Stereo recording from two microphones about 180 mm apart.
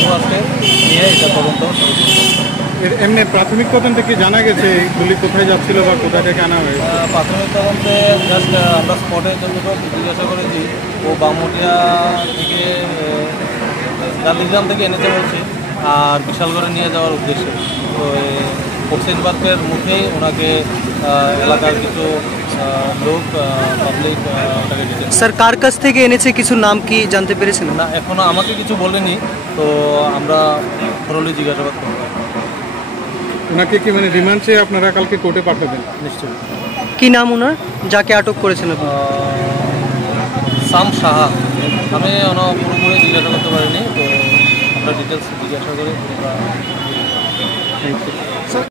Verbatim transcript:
আজকে নিয়ে এটা তদন্ত এমনি প্রাথমিক তদন্তে কি জানা গেছে গুলি কোথায় যাচ্ছিল বা কোথা থেকে আনা হয়েছে? প্রাথমিক তদন্তে জাস্ট আমরা স্পটে যতটুকু জিজ্ঞাসা করেছি ও বামুটিয়া থেকে গান্ধীগ্রাম থেকে এনেছে বলছে আর বিশালগড়ে নিয়ে যাওয়ার উদ্দেশ্যে। তো অক্সিজেন পার্কের মুখেই ওনাকে এলাকার কিছু লোক পাবলিক ওটাকে দিতে। স্যার কার কাছ থেকে এনেছে কিছু নাম কি জানতে পেরেছেন? না এখনও আমাকে কিছু বলেনি, তো আমরা থরলি জিজ্ঞাসাবাদ করব। ওনাকে কি মানে রিমান্ড চেয়ে আপনারা কালকে কোর্টে পাঠাবেন? নিশ্চয়ই। কি নাম ওনার যাকে আটক করেছেন? সাম সাহা। আমি ওনা পুরোপুরি জিজ্ঞাসা করতে পারিনি, তো আমরা ডিটেলস জিজ্ঞাসা করে।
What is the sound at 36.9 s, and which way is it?
Speech, 5° left (ahead or behind).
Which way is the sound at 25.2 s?
Centre (ahead or behind).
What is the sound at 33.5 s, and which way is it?
Speech, 60° right (ahead or behind).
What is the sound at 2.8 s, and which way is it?
Speech, 55° right (ahead or behind).